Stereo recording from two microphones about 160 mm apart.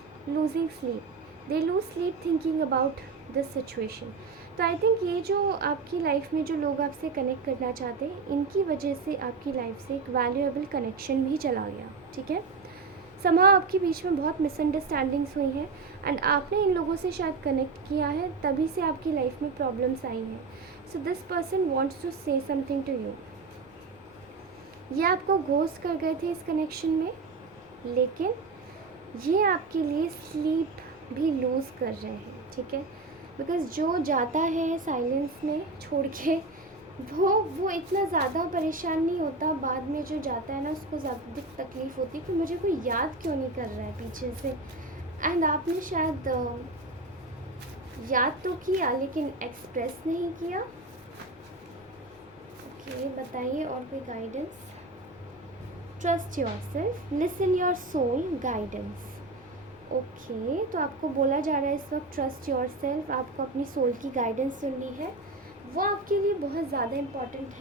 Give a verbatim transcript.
Losing sleep, they lose sleep thinking about this situation. तो I think ये जो आपकी लाइफ में जो लोग आपसे कनेक्ट करना चाहते हैं, इनकी वजह से आपकी लाइफ से एक वैल्यूएबल कनेक्शन भी चला गया, ठीक है। समहाउ आपके बीच में बहुत मिसअंडरस्टैंडिंग्स हुई हैं एंड आपने इन लोगों से शायद कनेक्ट किया है, तभी से आपकी लाइफ में प्रॉब्लम्स आई हैं। So this person wants to से समथिंग टू यू। ये आपको घोस्ट कर गए थे इस कनेक्शन में, लेकिन ये आपके लिए स्लीप भी लूज़ कर रहे हैं, ठीक है। बिकॉज़ जो जाता है साइलेंस में छोड़ के, वो वो इतना ज़्यादा परेशान नहीं होता। बाद में जो जाता है ना, उसको ज़्यादा दुख तकलीफ़ होती है कि मुझे कोई याद क्यों नहीं कर रहा है पीछे से। एंड आपने शायद याद तो किया लेकिन एक्सप्रेस नहीं किया। ओके, बताइए और कोई guidance. Trust yourself, listen your soul guidance. Okay, तो आपको बोला जा रहा है इस वक्त ट्रस्ट योरसेल्फ, आपको अपनी सोल की गाइडेंस सुननी है, वो आपके लिए बहुत ज़्यादा इम्पॉर्टेंट है।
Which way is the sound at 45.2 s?
55° right (ahead or behind).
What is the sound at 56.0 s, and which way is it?
A woman's voice, 50° right (ahead or behind).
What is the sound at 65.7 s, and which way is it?
A woman's voice, 60° right (ahead or behind).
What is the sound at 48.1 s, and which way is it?
A woman's voice, 55° right (ahead or behind).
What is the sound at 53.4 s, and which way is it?
A woman's voice, 55° right (ahead or behind).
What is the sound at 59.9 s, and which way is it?
A woman's voice, 55° right (ahead or behind).